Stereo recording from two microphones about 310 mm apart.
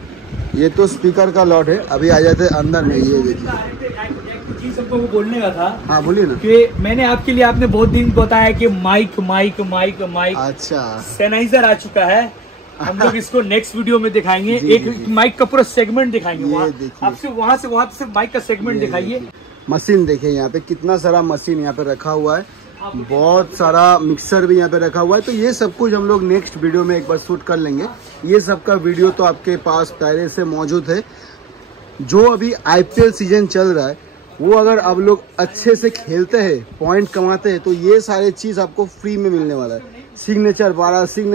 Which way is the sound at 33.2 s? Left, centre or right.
Centre.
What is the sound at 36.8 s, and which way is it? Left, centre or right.
Speech, centre.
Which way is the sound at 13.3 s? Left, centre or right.
Left.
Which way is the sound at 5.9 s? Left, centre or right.
Right.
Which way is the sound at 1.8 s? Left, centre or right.
Centre.